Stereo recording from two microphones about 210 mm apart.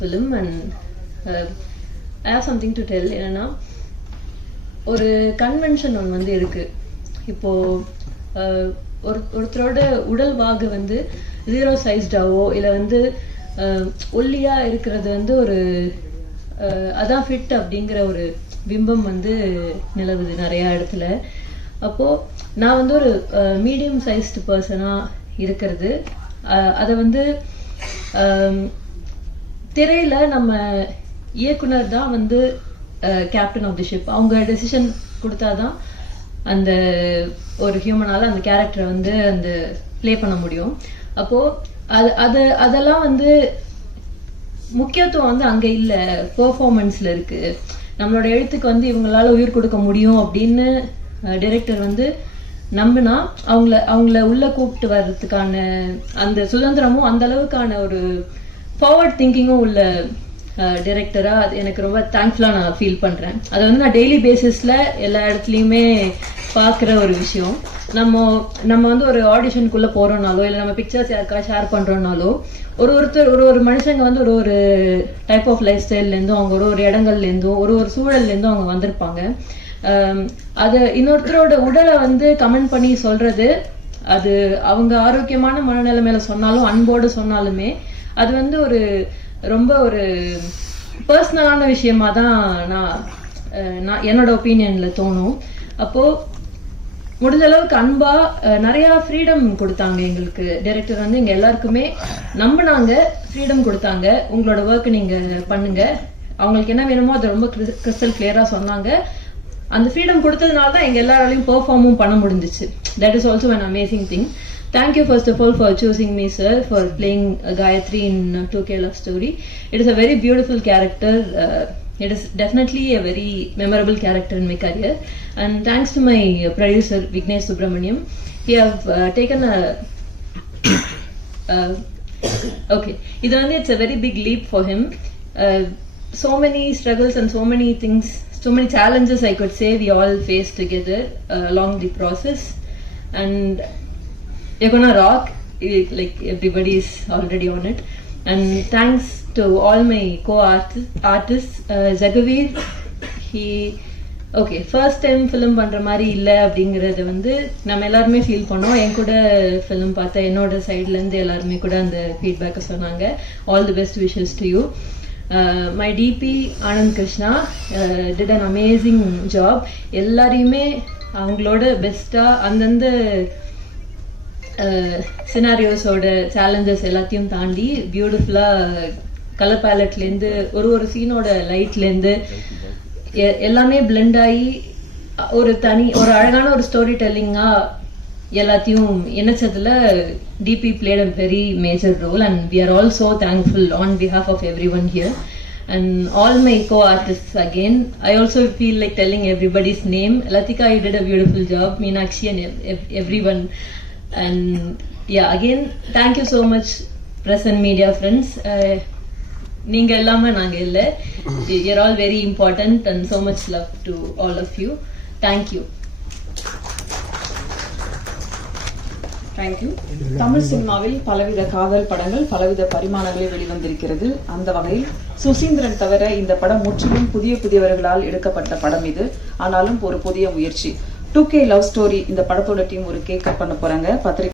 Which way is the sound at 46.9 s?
50° left (ahead or behind).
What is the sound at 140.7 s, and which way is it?
A woman's voice, 50° left (ahead or behind).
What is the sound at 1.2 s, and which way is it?
Speech, 50° left (ahead or behind).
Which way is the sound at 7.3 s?
50° left (ahead or behind).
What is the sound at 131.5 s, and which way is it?
A woman's voice, 50° left (ahead or behind).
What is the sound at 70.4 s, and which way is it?
A woman's voice, 50° left (ahead or behind).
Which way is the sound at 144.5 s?
50° left (ahead or behind).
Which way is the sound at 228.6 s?
Centre (ahead or behind).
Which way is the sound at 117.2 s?
50° left (ahead or behind).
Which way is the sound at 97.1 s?
50° left (ahead or behind).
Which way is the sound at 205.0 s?
50° left (ahead or behind).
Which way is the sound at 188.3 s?
50° left (ahead or behind).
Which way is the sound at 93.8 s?
50° left (ahead or behind).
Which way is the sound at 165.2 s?
50° left (ahead or behind).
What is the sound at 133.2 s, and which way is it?
A woman's voice, 50° left (ahead or behind).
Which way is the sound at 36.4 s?
50° left (ahead or behind).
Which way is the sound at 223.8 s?
20° left (ahead or behind).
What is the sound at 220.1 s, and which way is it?
A woman's voice, 35° left (ahead or behind).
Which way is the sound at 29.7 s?
50° left (ahead or behind).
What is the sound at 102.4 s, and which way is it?
Speech, 50° left (ahead or behind).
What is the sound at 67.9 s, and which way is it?
A woman's voice, 50° left (ahead or behind).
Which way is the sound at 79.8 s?
50° left (ahead or behind).